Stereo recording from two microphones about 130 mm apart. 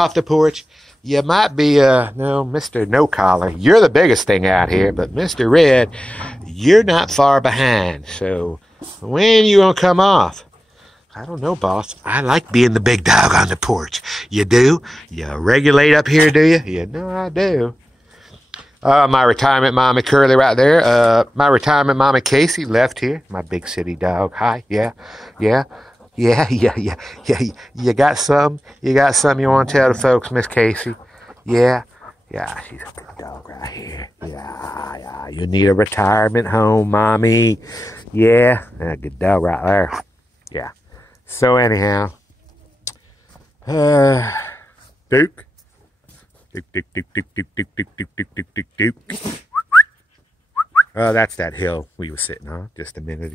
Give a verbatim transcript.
off the porch. You might be, uh, no, Mister No Collar, you're the biggest thing out here, but Mister Red, you're not far behind. So when you gonna come off? I don't know, boss. I like being the big dog on the porch. You do? You regulate up here, do you? You know I do. Uh, my retirement mommy Curly right there. Uh, my retirement mommy Casey left here. My big city dog. Hi. Yeah. Yeah. Yeah. Yeah. Yeah. Yeah. You got some? You got something you want to tell the folks, Miss Casey? Yeah. Yeah. She's a big dog right here. Yeah. Yeah. You need a retirement home, mommy. Yeah. Yeah, good dog right there. Yeah. So anyhow. Uh, Duke. Duke, Duke, Duke, Duke, Duke, Duke, Duke, Duke, Duke, Duke, Duke, Duke. Oh, that's that hill we were sitting on just a minute ago.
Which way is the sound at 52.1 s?
15° left (ahead or behind).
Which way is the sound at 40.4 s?
30° left (ahead or behind).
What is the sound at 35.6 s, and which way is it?
Speech, 25° left (ahead or behind).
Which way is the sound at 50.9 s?
25° left (ahead or behind).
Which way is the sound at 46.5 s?
20° left (ahead or behind).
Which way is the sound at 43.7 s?
25° left (ahead or behind).